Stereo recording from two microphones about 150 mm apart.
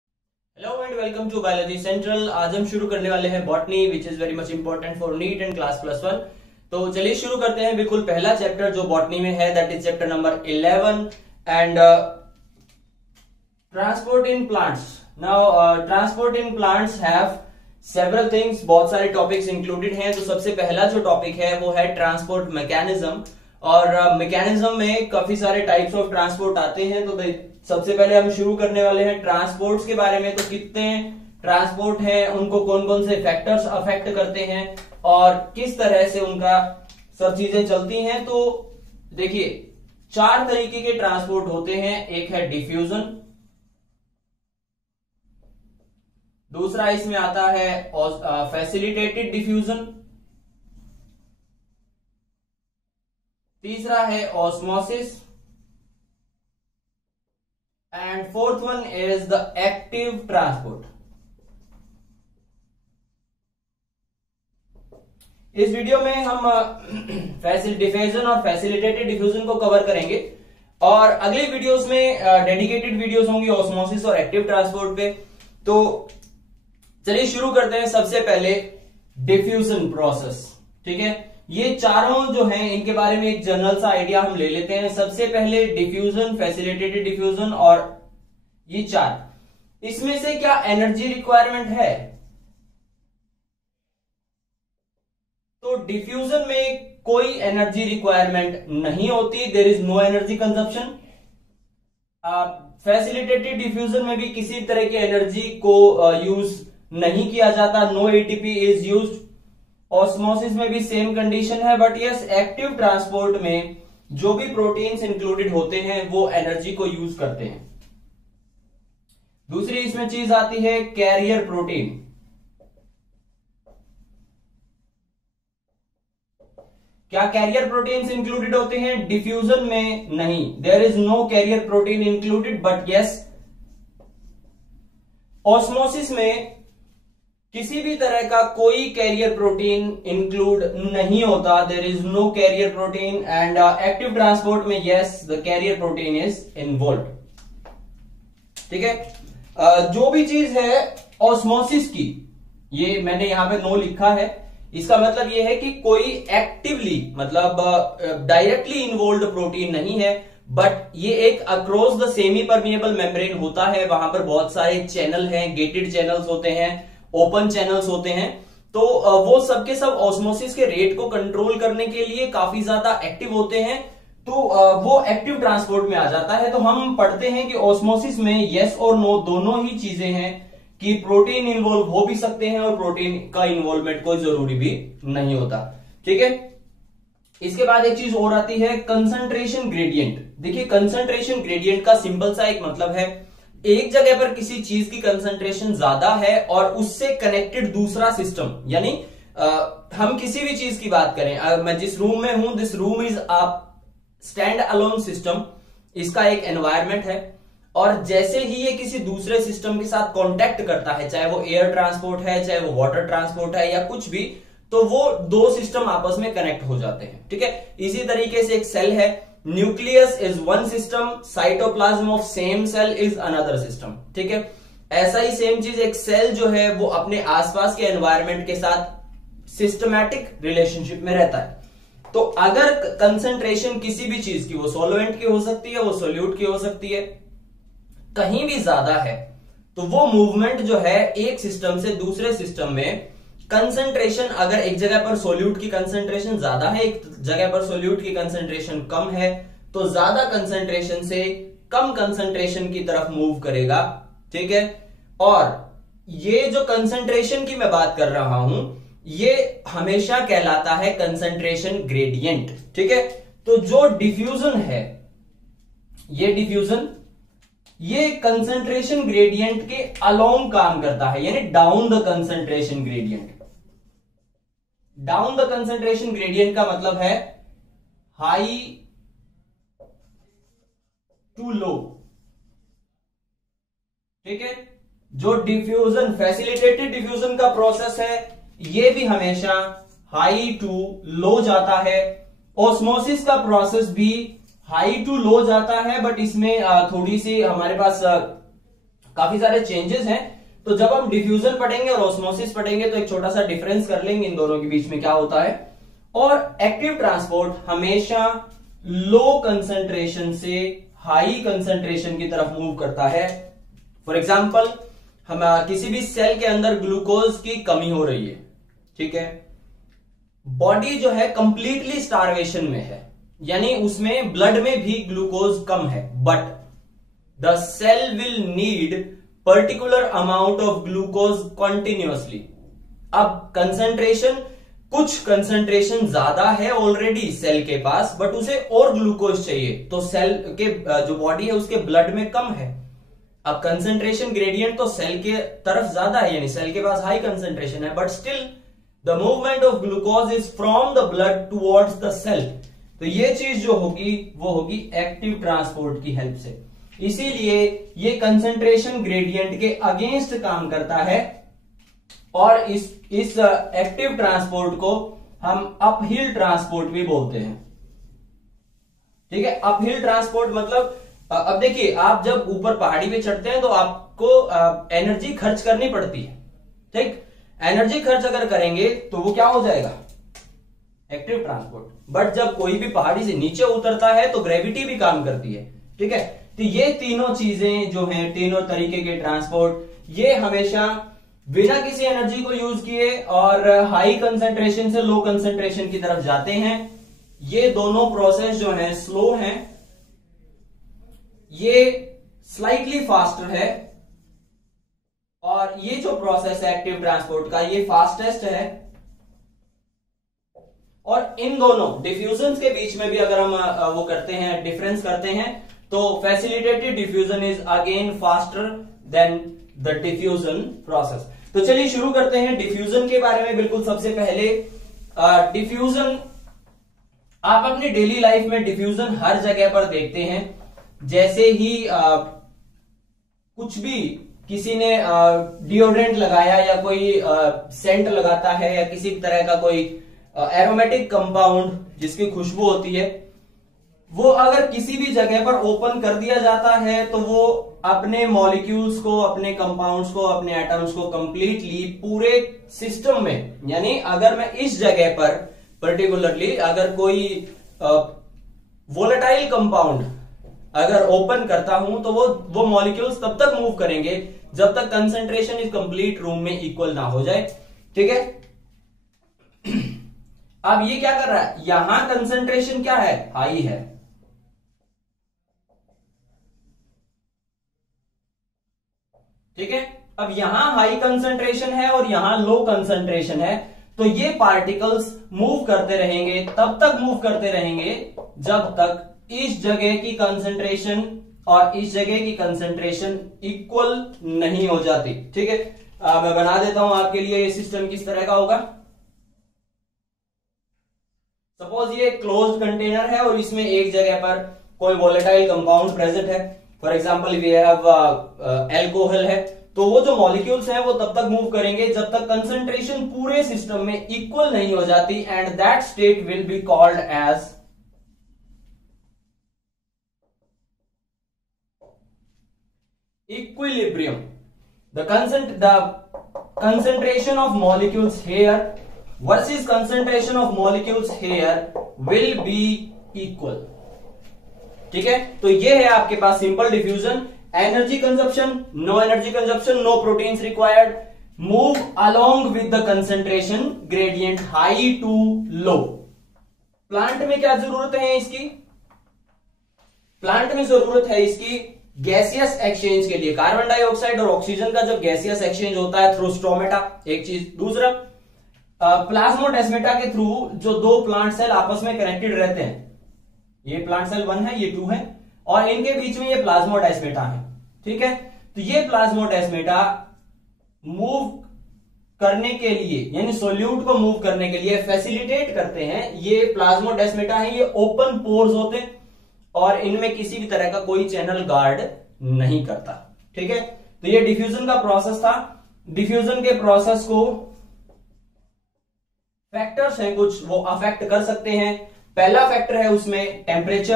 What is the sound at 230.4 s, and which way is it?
Speech, centre (ahead or behind).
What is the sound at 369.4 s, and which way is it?
A man's voice, 10° left (ahead or behind).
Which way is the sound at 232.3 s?
Centre (ahead or behind).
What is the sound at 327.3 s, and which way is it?
Speech, centre (ahead or behind).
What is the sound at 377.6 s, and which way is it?
Speech, 5° left (ahead or behind).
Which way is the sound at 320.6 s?
Centre (ahead or behind).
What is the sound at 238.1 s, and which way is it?
A man's voice, centre (ahead or behind).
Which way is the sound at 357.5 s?
5° left (ahead or behind).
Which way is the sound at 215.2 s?
Centre (ahead or behind).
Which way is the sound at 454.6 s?
Centre (ahead or behind).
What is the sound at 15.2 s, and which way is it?
A man's voice, 20° left (ahead or behind).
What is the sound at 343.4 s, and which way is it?
Speech, centre (ahead or behind).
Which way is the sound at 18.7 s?
10° left (ahead or behind).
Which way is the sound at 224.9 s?
Centre (ahead or behind).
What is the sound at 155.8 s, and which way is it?
Speech, 10° left (ahead or behind).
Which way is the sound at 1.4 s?
5° right (ahead or behind).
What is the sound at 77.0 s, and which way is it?
A man's voice, 5° left (ahead or behind).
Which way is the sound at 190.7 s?
10° left (ahead or behind).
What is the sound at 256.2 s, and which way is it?
A man's voice, centre (ahead or behind).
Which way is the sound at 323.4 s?
Centre (ahead or behind).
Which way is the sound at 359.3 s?
Centre (ahead or behind).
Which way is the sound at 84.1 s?
10° left (ahead or behind).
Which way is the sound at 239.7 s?
Centre (ahead or behind).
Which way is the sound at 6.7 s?
Centre (ahead or behind).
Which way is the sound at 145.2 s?
Centre (ahead or behind).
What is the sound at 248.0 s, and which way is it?
A man's voice, centre (ahead or behind).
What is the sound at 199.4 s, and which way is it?
Speech, centre (ahead or behind).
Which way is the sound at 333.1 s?
Centre (ahead or behind).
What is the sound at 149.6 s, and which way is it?
Speech, centre (ahead or behind).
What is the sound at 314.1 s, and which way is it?
Speech, 5° left (ahead or behind).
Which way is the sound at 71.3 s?
5° right (ahead or behind).